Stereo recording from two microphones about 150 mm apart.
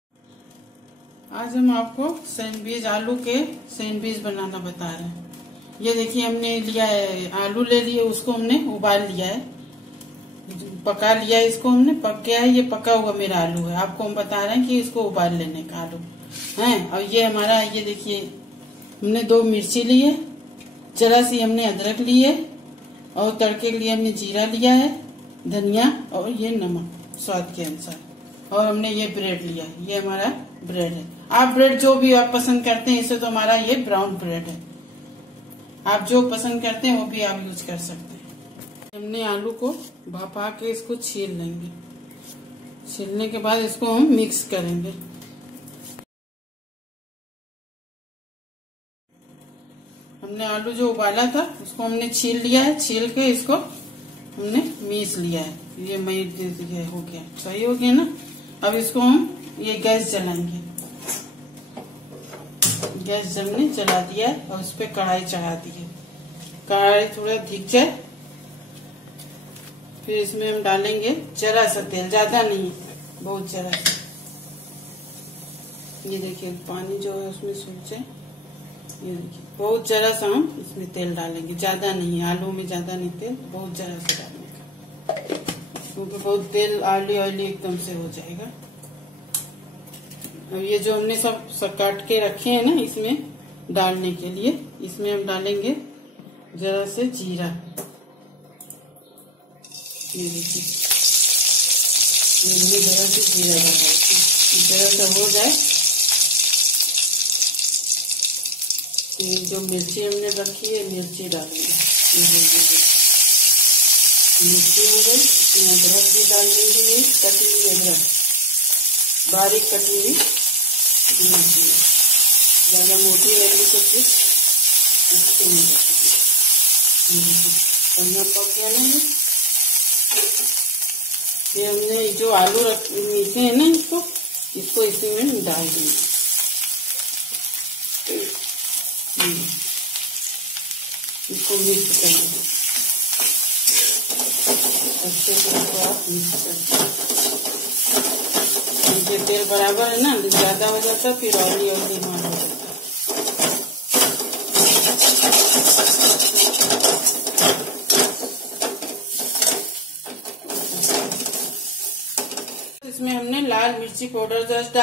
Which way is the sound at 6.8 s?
45° left (ahead or behind).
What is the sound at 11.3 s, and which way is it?
Speech, 40° left (ahead or behind).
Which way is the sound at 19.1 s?
40° left (ahead or behind).